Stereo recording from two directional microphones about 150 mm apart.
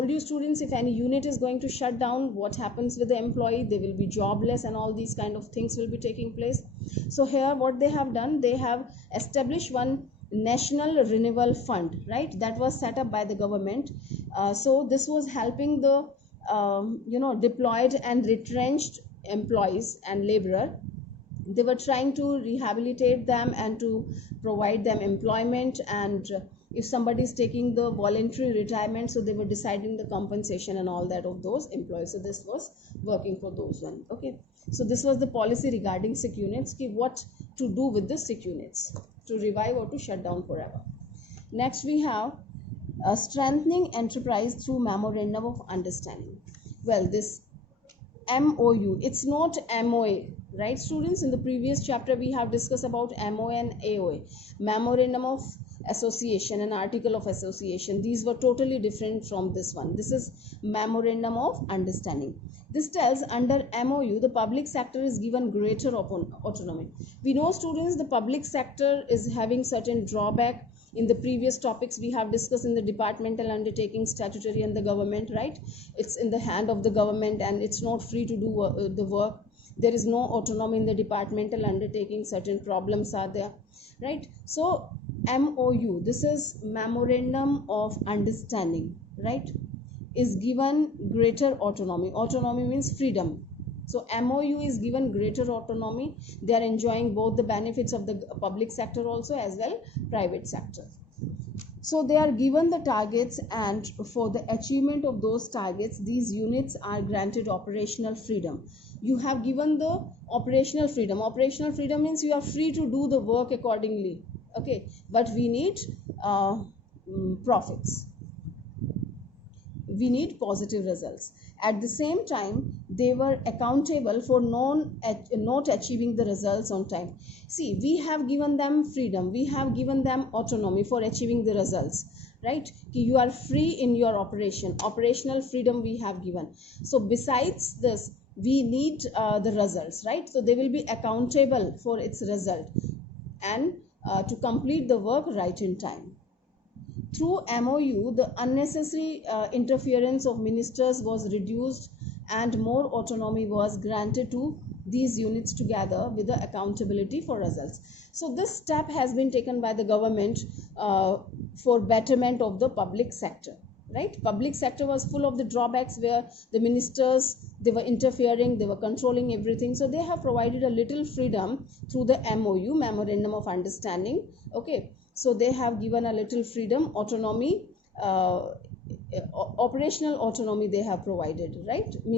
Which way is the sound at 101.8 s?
25° left (ahead or behind).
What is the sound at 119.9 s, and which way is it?
A woman's voice, 35° left (ahead or behind).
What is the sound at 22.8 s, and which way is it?
A woman's voice, 45° left (ahead or behind).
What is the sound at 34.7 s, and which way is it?
A woman's voice, 45° left (ahead or behind).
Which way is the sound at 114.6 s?
40° left (ahead or behind).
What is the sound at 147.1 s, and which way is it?
A woman's voice, 35° left (ahead or behind).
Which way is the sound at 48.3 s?
30° left (ahead or behind).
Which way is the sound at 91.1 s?
40° left (ahead or behind).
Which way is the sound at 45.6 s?
45° left (ahead or behind).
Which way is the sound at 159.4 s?
40° left (ahead or behind).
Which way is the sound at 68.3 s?
45° left (ahead or behind).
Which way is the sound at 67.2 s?
45° left (ahead or behind).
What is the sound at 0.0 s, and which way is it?
A woman's voice, 45° left (ahead or behind).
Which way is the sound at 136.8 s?
40° left (ahead or behind).